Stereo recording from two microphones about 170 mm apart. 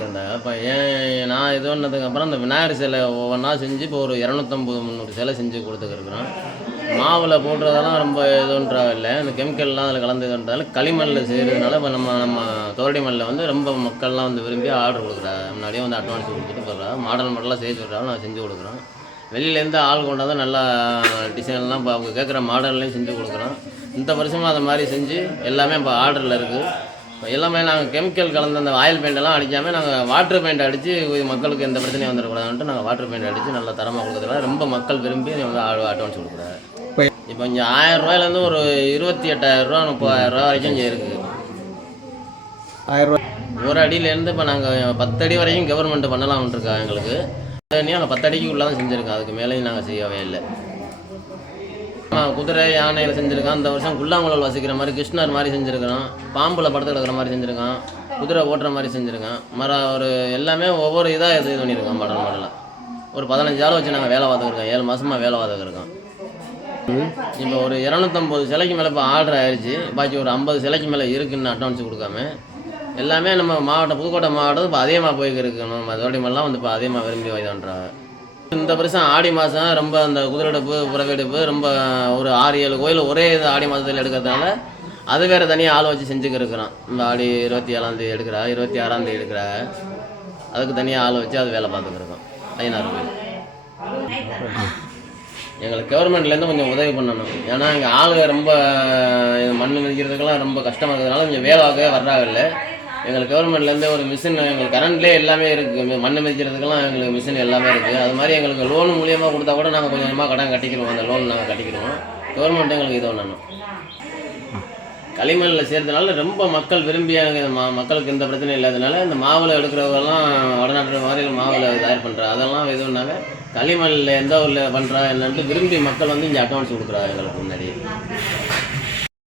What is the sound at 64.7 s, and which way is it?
A man's voice, centre (ahead or behind).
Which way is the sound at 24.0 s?
Centre (ahead or behind).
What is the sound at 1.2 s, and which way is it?
A man's voice, 5° right (ahead or behind).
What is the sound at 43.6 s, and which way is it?
A man's voice, centre (ahead or behind).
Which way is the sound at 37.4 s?
Centre (ahead or behind).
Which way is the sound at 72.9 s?
Centre (ahead or behind).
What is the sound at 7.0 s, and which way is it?
A man's voice, centre (ahead or behind).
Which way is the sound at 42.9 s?
30° right (ahead or behind).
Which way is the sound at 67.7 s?
Centre (ahead or behind).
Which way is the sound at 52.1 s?
5° left (ahead or behind).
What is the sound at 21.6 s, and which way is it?
A man's voice, centre (ahead or behind).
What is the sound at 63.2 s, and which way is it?
A man's voice, centre (ahead or behind).